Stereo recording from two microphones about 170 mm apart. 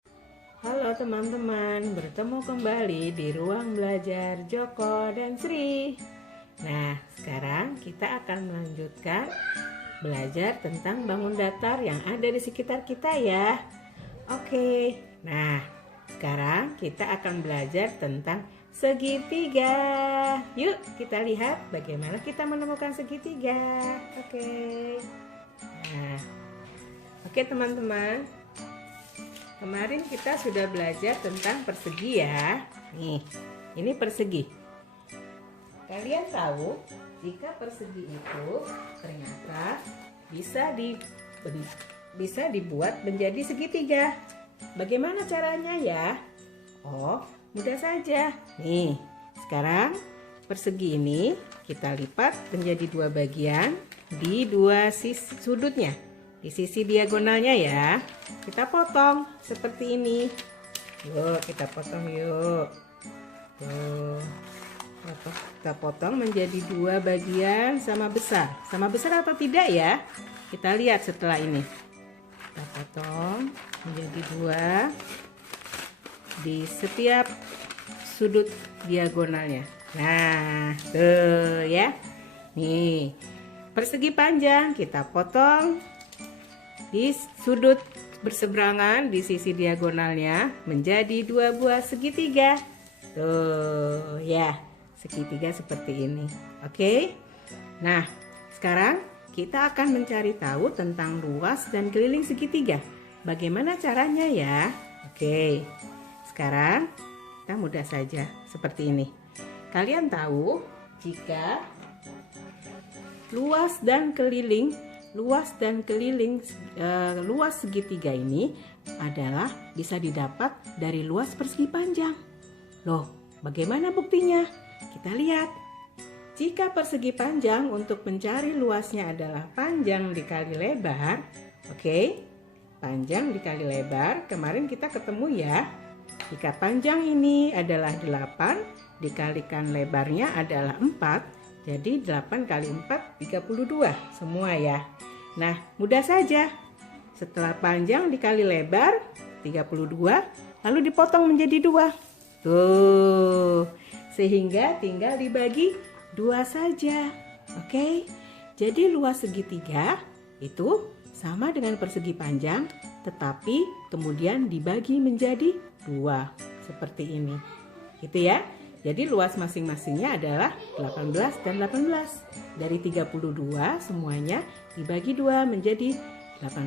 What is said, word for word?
Halo teman-teman, bertemu kembali di ruang belajar Joko dan Sri. Nah, sekarang kita akan melanjutkan belajar tentang bangun datar yang ada di sekitar kita ya. Oke, nah sekarang kita akan belajar tentang segitiga. Yuk kita lihat bagaimana kita menemukan segitiga. Oke, nah oke teman-teman, kemarin kita sudah belajar tentang persegi ya. Nih, ini persegi. Kalian tahu jika persegi itu ternyata bisa di bisa dibuat menjadi segitiga. Bagaimana caranya ya? Oh, mudah saja. Nih, sekarang persegi ini kita lipat menjadi dua bagian di dua sisi sudutnya. Di sisi diagonalnya ya, kita potong seperti ini. Yuk, kita potong yuk. Tuh, kita potong menjadi dua bagian sama besar. Sama besar atau tidak ya? Kita lihat setelah ini. Kita potong menjadi dua di setiap sudut diagonalnya. Nah, tuh ya. Nih, persegi panjang kita potong di sudut berseberangan di sisi diagonalnya menjadi dua buah segitiga. Tuh ya, segitiga seperti ini. Oke. Nah, sekarang kita akan mencari tahu tentang luas dan keliling segitiga. Bagaimana caranya ya? Oke. Sekarang kita mudah saja seperti ini. Kalian tahu jika luas dan keliling Luas dan keliling uh, luas segitiga ini adalah bisa didapat dari luas persegi panjang. Loh, bagaimana buktinya? Kita lihat. Jika persegi panjang untuk mencari luasnya adalah panjang dikali lebar, oke? Okay? Panjang dikali lebar, kemarin kita ketemu ya. Jika panjang ini adalah delapan, dikalikan lebarnya adalah empat. Jadi delapan kali empat, tiga puluh dua semua ya. Nah, mudah saja. Setelah panjang dikali lebar, tiga puluh dua, lalu dipotong menjadi dua. Tuh, sehingga tinggal dibagi dua saja. Oke, jadi luas segitiga itu sama dengan persegi panjang, tetapi kemudian dibagi menjadi dua. Seperti ini. Gitu ya. Jadi luas masing-masingnya adalah delapan belas dan delapan belas. Dari tiga puluh dua semuanya dibagi dua menjadi delapan belas.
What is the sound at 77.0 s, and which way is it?
A woman's voice, 45° left (ahead or behind).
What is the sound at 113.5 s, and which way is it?
A woman's voice, 35° left (ahead or behind).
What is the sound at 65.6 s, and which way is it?
Speech, 45° left (ahead or behind).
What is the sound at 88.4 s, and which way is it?
A woman's voice, 55° left (ahead or behind).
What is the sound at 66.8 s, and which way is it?
A woman's voice, 50° left (ahead or behind).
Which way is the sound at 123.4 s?
30° left (ahead or behind).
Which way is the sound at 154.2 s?
50° left (ahead or behind).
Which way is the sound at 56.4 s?
45° left (ahead or behind).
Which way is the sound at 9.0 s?
45° left (ahead or behind).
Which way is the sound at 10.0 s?
40° left (ahead or behind).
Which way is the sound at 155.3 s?
50° left (ahead or behind).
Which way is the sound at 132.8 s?
35° left (ahead or behind).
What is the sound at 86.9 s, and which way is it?
A woman's voice, 55° left (ahead or behind).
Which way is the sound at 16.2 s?
45° left (ahead or behind).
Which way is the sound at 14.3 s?
45° left (ahead or behind).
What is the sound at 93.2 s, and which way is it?
Mantra, 30° left (ahead or behind).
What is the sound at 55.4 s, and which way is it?
Speech, 55° left (ahead or behind).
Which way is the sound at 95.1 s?
Centre (ahead or behind).